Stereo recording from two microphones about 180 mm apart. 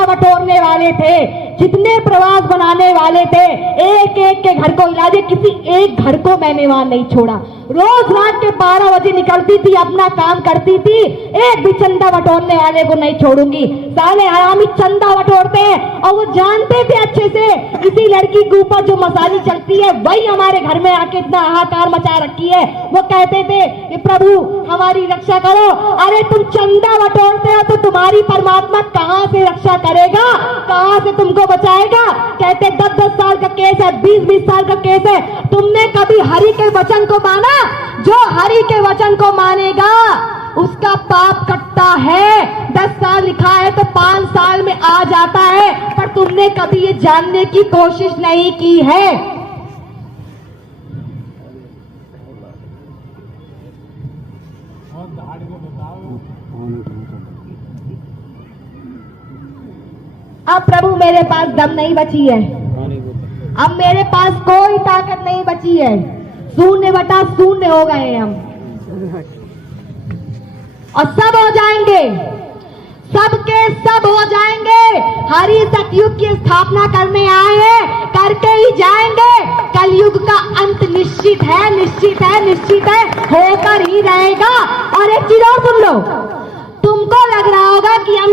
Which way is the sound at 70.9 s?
Centre (ahead or behind).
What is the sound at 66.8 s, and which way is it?
A man's voice, 5° left (ahead or behind).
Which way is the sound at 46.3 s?
5° right (ahead or behind).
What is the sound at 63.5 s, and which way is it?
A woman's voice, centre (ahead or behind).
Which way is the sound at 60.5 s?
5° left (ahead or behind).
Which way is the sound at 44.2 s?
5° right (ahead or behind).